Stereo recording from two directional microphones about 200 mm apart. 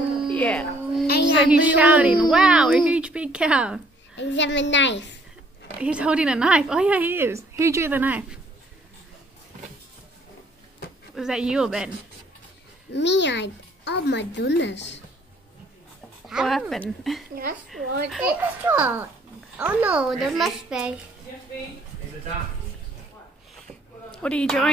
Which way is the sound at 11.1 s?
5° right (ahead or behind).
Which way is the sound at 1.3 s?
5° right (ahead or behind).